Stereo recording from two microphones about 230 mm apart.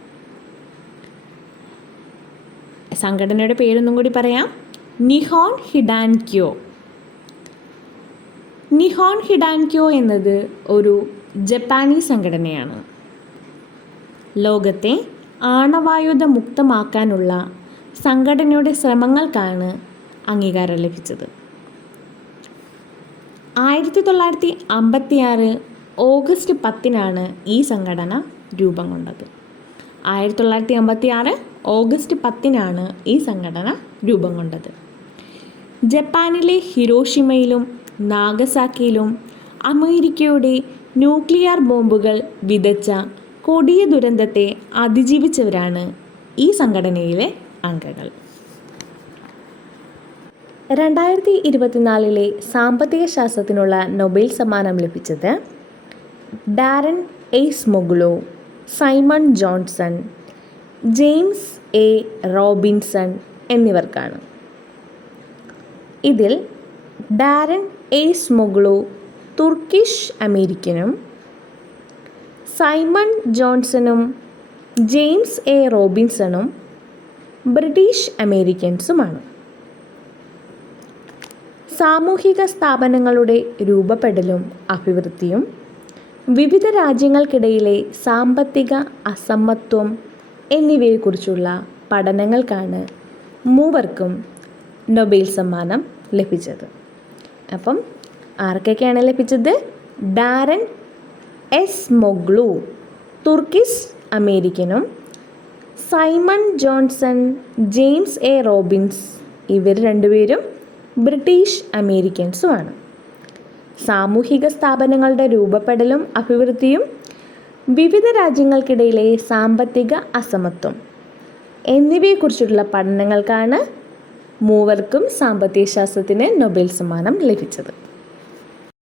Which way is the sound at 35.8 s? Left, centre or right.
Left.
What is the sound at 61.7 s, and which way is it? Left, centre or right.
A woman's voice, centre.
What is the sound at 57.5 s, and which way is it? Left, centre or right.
A woman's voice, centre.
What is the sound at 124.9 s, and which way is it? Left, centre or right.
A woman's voice, right.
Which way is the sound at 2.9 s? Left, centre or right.
Left.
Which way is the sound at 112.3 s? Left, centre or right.
Right.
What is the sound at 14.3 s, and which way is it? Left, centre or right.
A woman's voice, left.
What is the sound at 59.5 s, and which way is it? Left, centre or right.
A woman's voice, centre.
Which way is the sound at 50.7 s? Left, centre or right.
Centre.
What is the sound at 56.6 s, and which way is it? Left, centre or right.
A woman's voice, centre.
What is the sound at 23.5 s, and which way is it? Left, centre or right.
A woman's voice, left.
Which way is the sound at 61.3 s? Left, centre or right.
Right.